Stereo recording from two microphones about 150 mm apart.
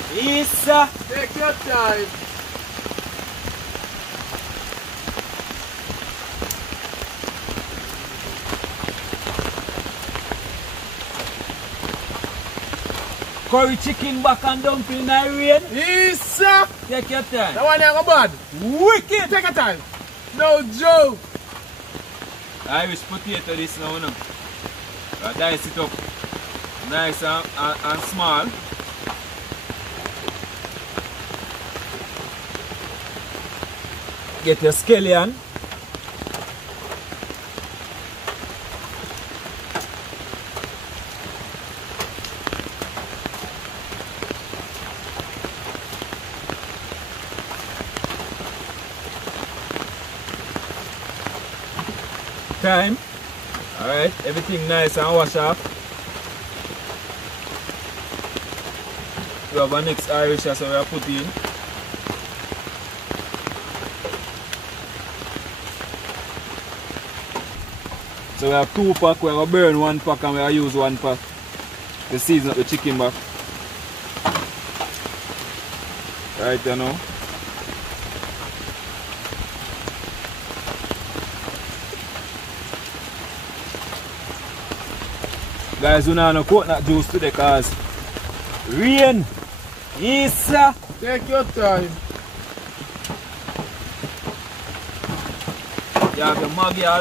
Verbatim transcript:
Missä? Take your time. Curry chicken back and dumpling Irene. Yes, sir. Take your time. That one ain't go bad. Wicked. Take your time. No joke. Irish potato this now, no? Uh, dice it up. Nice and, and, and small. Get your scallion. Time. Alright, everything nice and wash off. We have our next Irish as we are put in. So we have two pack, we are going to burn one pack and we are use one pack to season up the chicken back. Right there now. Guys, we don't have no coconut juice today because rain. Yes, sir. Take your time. You have the Maggi.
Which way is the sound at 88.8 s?
10° right (ahead or behind).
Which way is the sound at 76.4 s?
15° right (ahead or behind).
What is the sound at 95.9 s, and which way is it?
Speech, 10° left (ahead or behind).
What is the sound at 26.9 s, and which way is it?
Speech, 10° left (ahead or behind).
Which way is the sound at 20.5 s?
30° left (ahead or behind).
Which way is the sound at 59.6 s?
20° left (ahead or behind).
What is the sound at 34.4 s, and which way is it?
Speech, 25° left (ahead or behind).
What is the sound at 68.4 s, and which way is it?
Speech, 10° right (ahead or behind).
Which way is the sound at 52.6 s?
20° left (ahead or behind).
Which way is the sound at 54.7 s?
20° left (ahead or behind).